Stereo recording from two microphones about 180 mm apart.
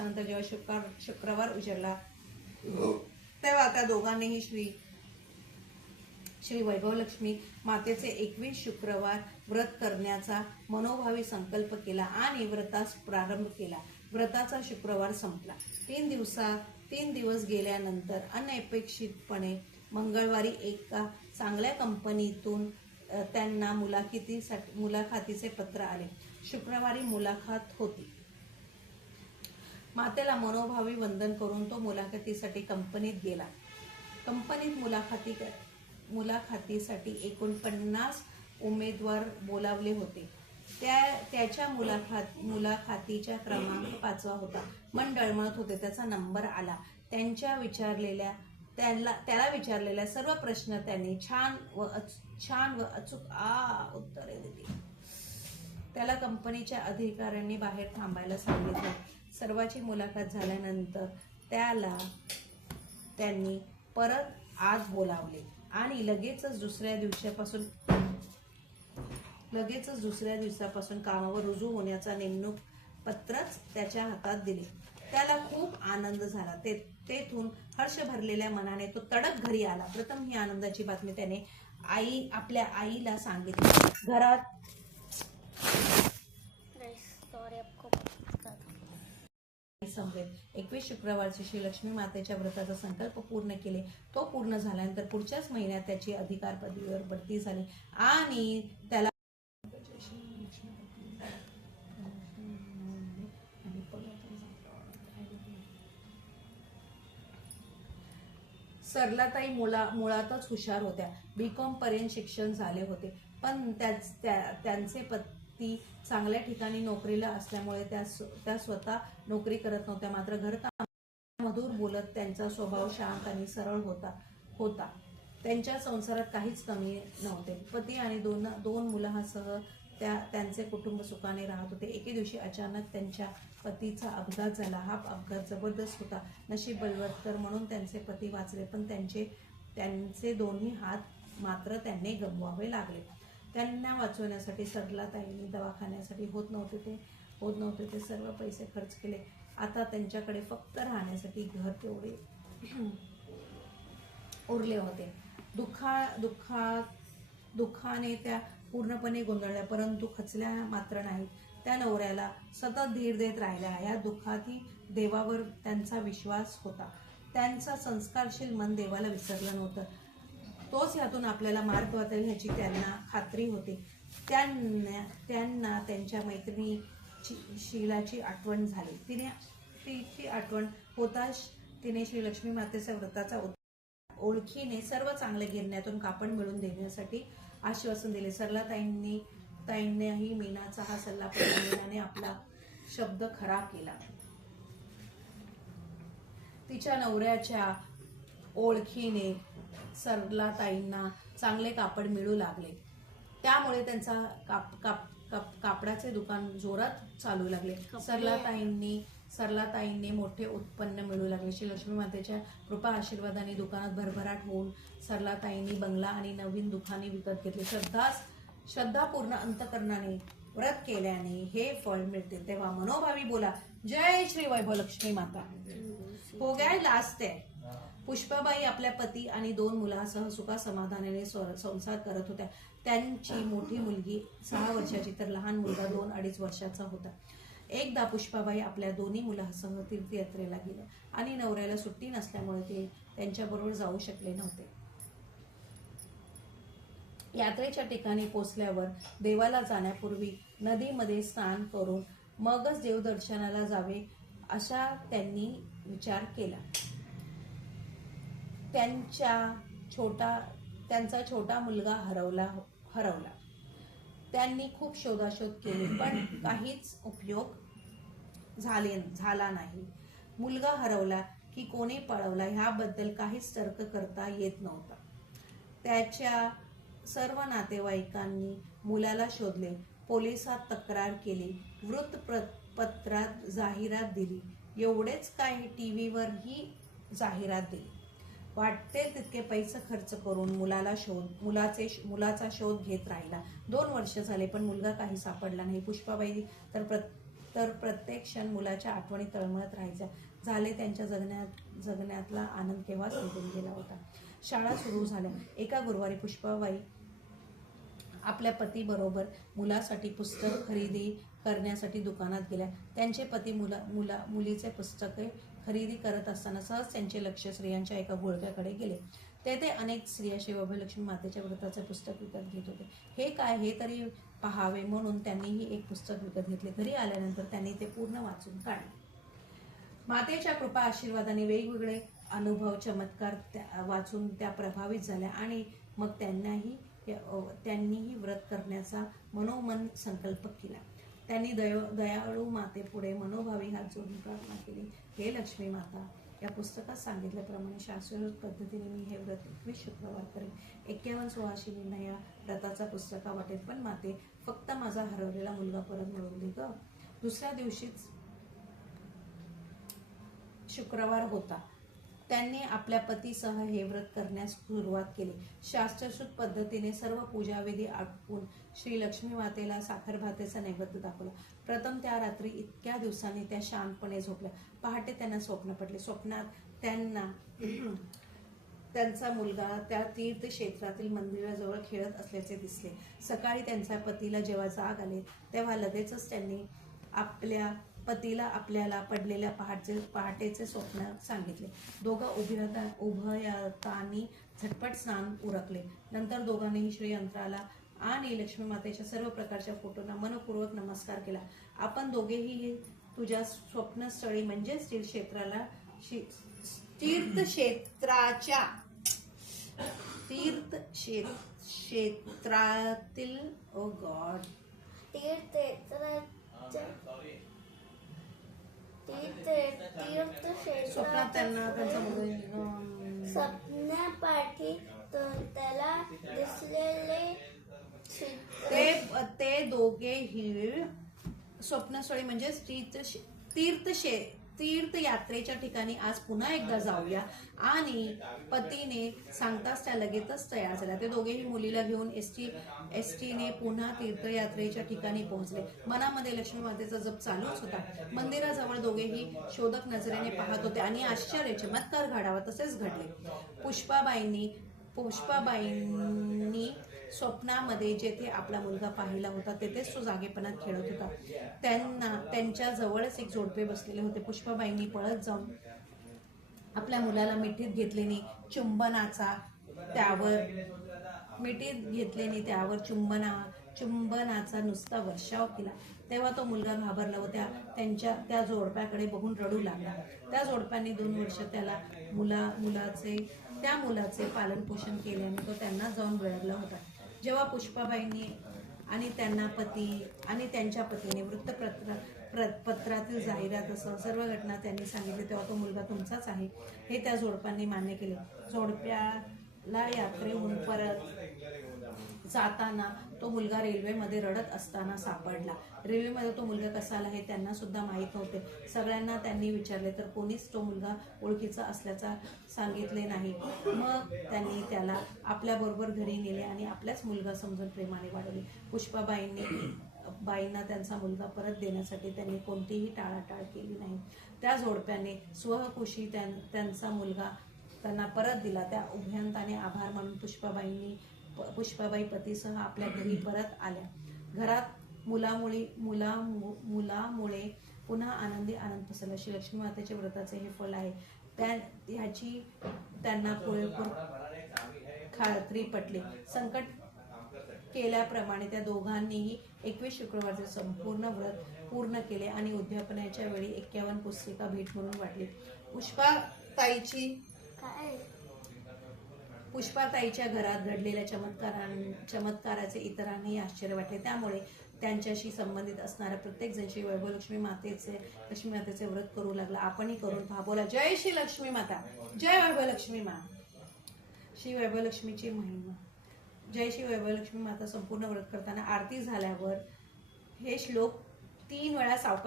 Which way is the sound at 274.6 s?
40° right (ahead or behind).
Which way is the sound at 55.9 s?
50° right (ahead or behind).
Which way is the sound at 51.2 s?
55° right (ahead or behind).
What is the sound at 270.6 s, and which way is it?
A woman's voice, 55° right (ahead or behind).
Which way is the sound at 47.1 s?
55° right (ahead or behind).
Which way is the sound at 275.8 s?
60° right (ahead or behind).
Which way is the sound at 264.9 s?
50° right (ahead or behind).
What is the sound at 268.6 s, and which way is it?
A woman's voice, 60° right (ahead or behind).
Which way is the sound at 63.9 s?
55° right (ahead or behind).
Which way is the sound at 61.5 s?
50° right (ahead or behind).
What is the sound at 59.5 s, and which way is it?
A woman's voice, 50° right (ahead or behind).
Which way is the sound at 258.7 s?
50° right (ahead or behind).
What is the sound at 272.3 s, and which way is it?
A woman's voice, 60° right (ahead or behind).